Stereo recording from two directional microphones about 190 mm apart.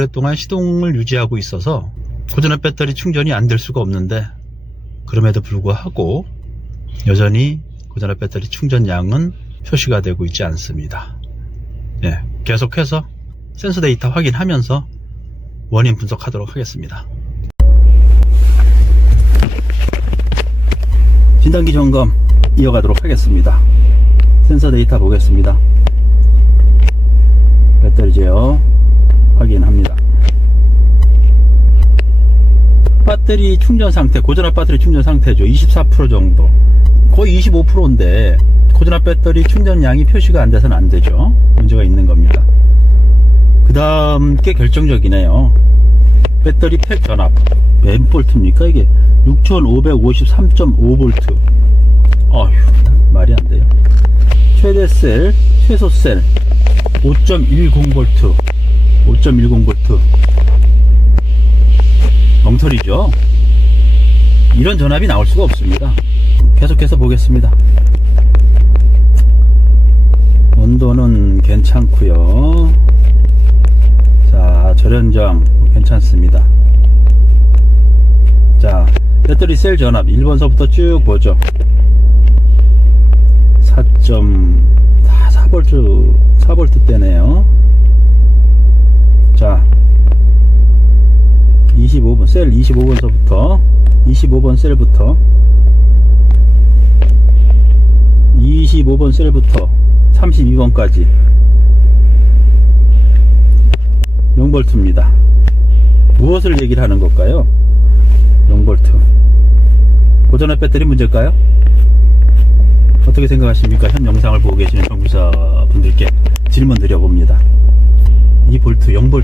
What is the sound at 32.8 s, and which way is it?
Speech, 5° left (ahead or behind).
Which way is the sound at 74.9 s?
15° left (ahead or behind).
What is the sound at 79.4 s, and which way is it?
Speech, 10° left (ahead or behind).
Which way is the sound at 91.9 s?
15° left (ahead or behind).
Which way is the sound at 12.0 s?
Centre (ahead or behind).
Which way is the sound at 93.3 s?
Centre (ahead or behind).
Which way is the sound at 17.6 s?
Centre (ahead or behind).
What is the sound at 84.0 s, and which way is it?
A man's voice, 15° left (ahead or behind).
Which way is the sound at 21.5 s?
15° left (ahead or behind).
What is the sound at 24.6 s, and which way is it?
Speech, 15° left (ahead or behind).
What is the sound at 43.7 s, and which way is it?
Speech, 5° left (ahead or behind).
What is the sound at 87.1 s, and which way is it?
Speech, 10° left (ahead or behind).